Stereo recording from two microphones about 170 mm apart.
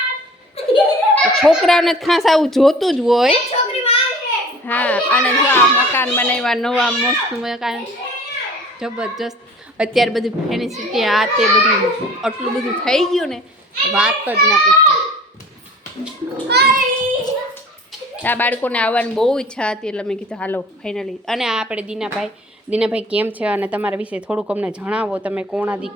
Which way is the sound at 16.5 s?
70° right (ahead or behind).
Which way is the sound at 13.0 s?
5° left (ahead or behind).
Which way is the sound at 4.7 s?
10° left (ahead or behind).